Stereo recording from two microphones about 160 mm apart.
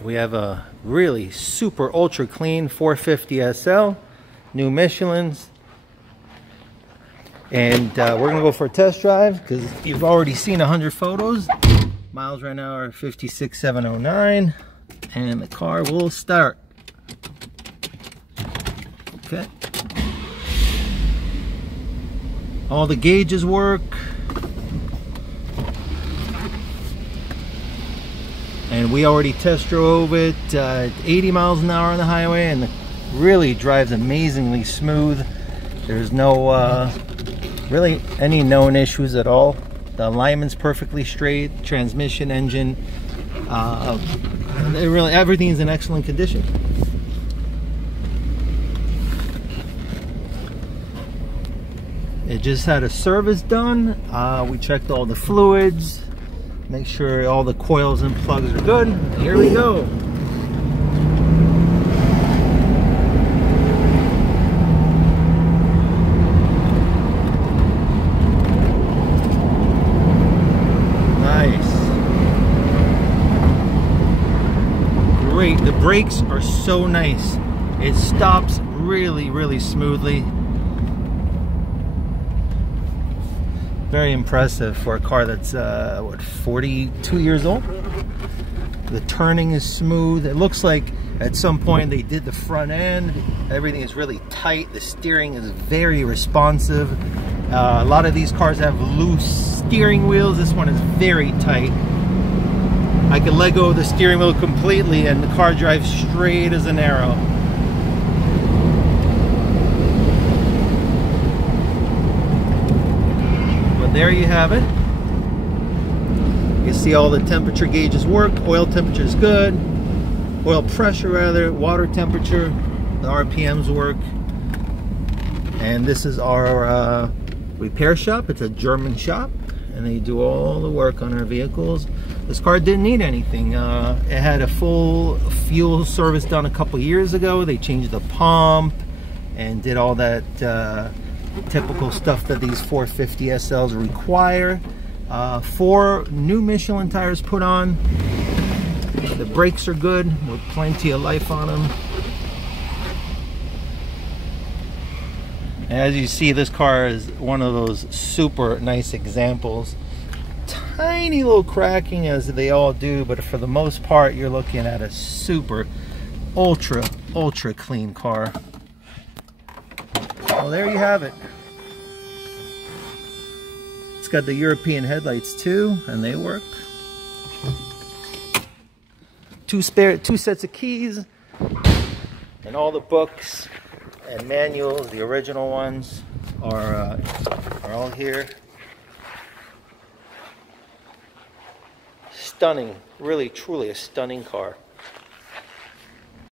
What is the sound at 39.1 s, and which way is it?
Speech, 25° left (ahead or behind).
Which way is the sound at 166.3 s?
15° left (ahead or behind).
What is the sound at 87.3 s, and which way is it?
Speech, 30° right (ahead or behind).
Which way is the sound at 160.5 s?
Centre (ahead or behind).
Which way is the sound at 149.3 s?
10° right (ahead or behind).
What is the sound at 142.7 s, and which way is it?
Speech, 25° right (ahead or behind).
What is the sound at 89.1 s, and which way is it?
Speech, 20° right (ahead or behind).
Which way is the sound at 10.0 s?
Centre (ahead or behind).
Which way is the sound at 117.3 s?
Centre (ahead or behind).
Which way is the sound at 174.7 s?
20° right (ahead or behind).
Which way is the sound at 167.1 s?
5° left (ahead or behind).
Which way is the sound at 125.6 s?
25° right (ahead or behind).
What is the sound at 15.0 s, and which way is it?
Speech, 10° left (ahead or behind).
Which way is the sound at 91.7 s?
10° right (ahead or behind).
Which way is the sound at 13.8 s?
50° left (ahead or behind).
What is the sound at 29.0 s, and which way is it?
Speech, centre (ahead or behind).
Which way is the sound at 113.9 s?
5° right (ahead or behind).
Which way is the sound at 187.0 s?
30° right (ahead or behind).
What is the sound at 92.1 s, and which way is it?
Speech, 25° right (ahead or behind).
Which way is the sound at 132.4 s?
5° right (ahead or behind).